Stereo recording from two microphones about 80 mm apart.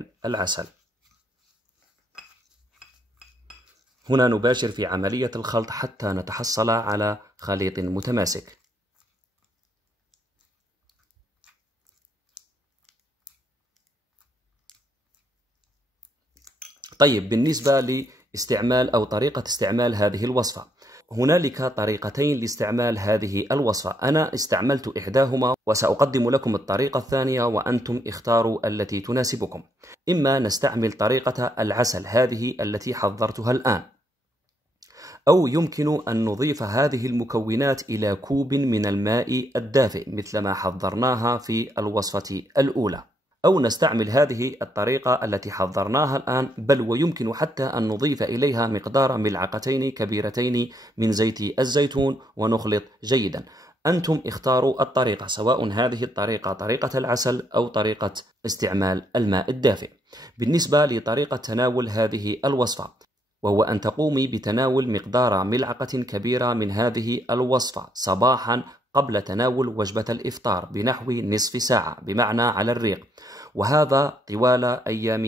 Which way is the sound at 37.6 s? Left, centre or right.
Right.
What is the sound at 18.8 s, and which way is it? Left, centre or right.
Speech, right.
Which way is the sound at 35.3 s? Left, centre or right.
Right.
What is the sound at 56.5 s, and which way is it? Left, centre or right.
Speech, right.